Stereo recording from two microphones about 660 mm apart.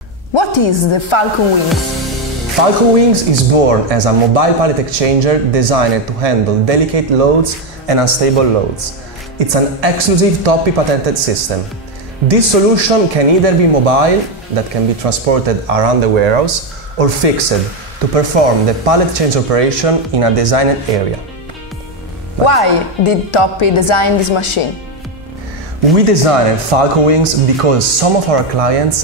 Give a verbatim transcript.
What is the Falcon Wings? Falcon Wings is born as a mobile pallet exchanger designed to handle delicate loads and unstable loads. It's an exclusive Toppi patented system. This solution can either be mobile, that can be transported around the warehouse, or fixed to perform the pallet change operation in a designed area. Why did Toppi design this machine? We designed Falcon Wings because some of our clients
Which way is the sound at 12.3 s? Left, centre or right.
Right.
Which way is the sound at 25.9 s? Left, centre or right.
Right.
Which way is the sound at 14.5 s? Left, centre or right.
Right.